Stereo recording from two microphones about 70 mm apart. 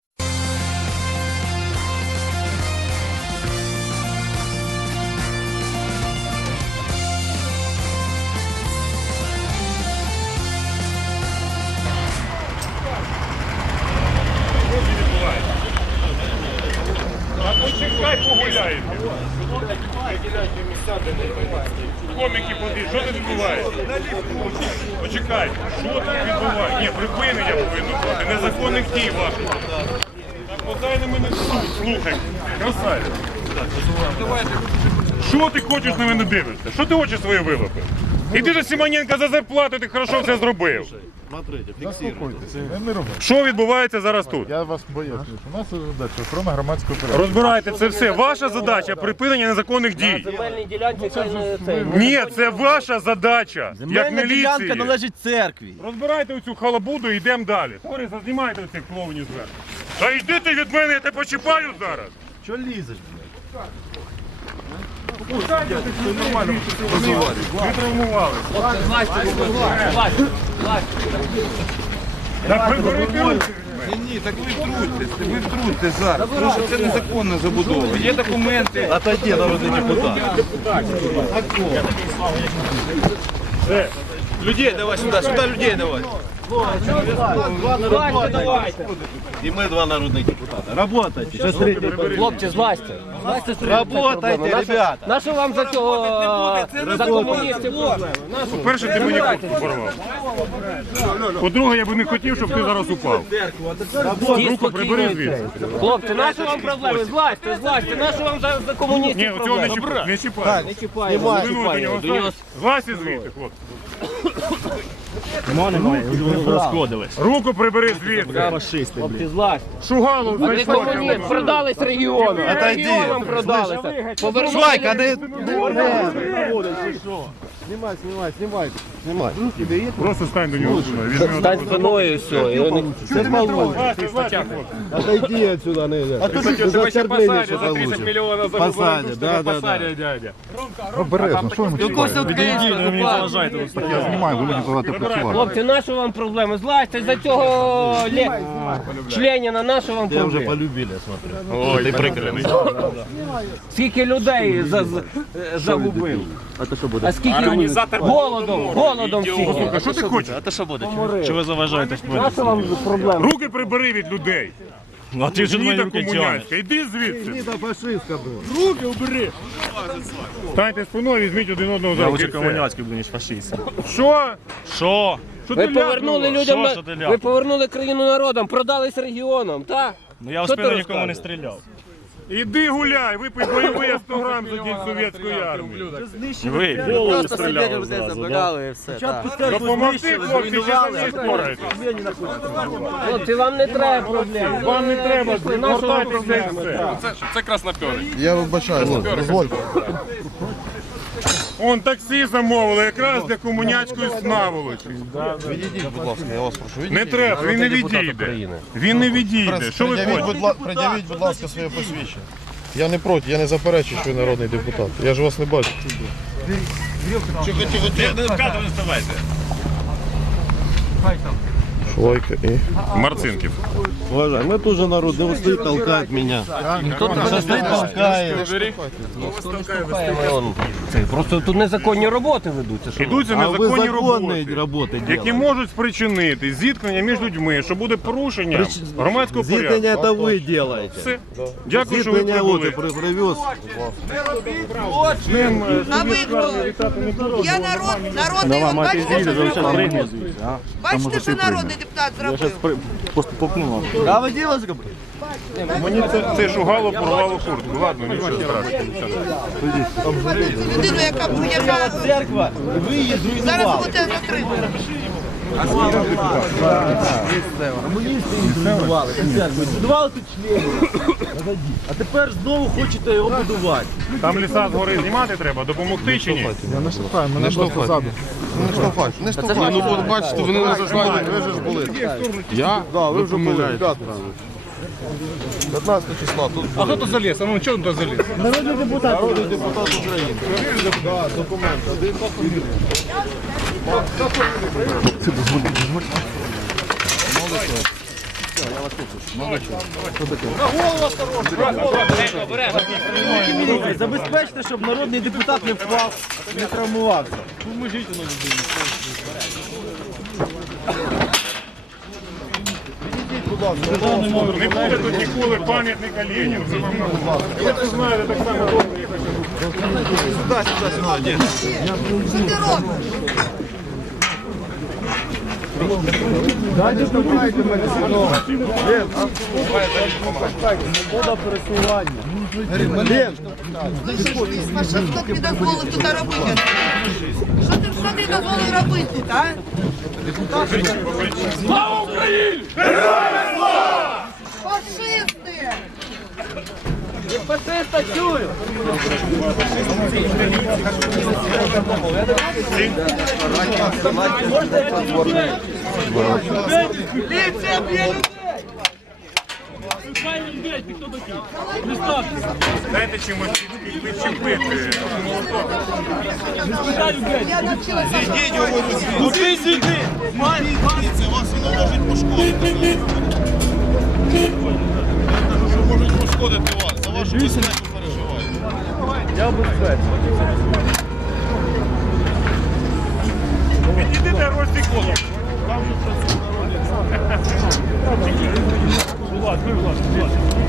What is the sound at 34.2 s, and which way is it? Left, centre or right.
Speech, centre.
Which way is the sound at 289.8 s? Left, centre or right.
Centre.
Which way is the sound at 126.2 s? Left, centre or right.
Left.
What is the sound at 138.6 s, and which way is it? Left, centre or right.
Speech, left.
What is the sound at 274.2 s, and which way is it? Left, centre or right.
Speech, right.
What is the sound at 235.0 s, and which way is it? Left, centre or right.
Speech, centre.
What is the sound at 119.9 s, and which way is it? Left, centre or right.
Speech, right.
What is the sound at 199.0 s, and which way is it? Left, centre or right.
Speech, centre.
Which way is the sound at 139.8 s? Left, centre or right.
Left.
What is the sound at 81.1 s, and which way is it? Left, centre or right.
Speech, centre.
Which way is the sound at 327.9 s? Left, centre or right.
Left.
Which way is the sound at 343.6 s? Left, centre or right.
Centre.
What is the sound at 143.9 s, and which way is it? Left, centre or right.
Speech, centre.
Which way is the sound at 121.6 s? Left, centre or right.
Right.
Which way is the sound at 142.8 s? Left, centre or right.
Right.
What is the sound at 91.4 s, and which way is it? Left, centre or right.
Speech, left.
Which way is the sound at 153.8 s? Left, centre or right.
Right.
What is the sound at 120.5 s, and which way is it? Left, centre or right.
Speech, centre.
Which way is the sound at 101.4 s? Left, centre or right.
Left.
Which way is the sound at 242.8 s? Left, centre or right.
Left.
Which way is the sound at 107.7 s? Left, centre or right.
Right.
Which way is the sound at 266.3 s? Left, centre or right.
Left.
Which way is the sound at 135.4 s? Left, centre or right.
Left.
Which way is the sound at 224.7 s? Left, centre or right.
Left.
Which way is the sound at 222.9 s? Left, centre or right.
Centre.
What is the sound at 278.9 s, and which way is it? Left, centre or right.
Speech, right.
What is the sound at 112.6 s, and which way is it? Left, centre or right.
Speech, centre.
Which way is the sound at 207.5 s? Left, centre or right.
Centre.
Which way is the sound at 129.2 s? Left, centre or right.
Right.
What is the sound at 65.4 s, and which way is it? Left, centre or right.
Speech, right.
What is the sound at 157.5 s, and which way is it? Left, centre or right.
Speech, left.